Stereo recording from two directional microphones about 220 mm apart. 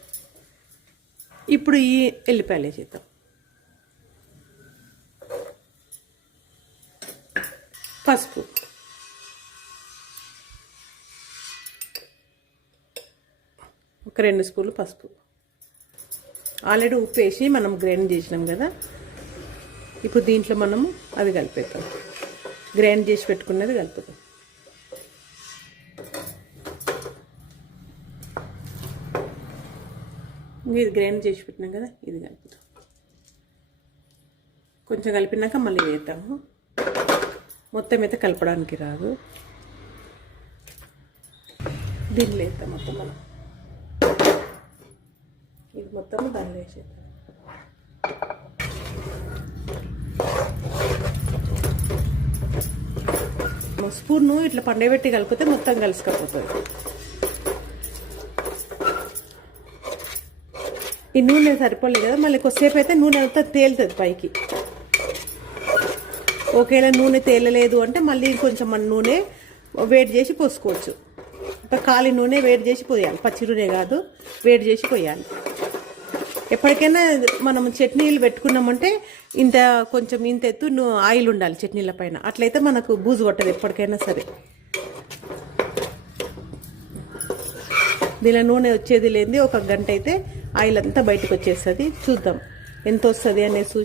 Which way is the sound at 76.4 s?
40° right (ahead or behind).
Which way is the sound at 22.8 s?
45° right (ahead or behind).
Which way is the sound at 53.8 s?
40° right (ahead or behind).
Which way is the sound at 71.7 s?
40° right (ahead or behind).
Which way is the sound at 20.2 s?
40° right (ahead or behind).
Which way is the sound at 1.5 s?
45° right (ahead or behind).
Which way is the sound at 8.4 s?
50° right (ahead or behind).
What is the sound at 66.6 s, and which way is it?
Dishes, 40° right (ahead or behind).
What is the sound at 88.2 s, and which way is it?
Speech, 40° right (ahead or behind).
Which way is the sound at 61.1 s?
40° right (ahead or behind).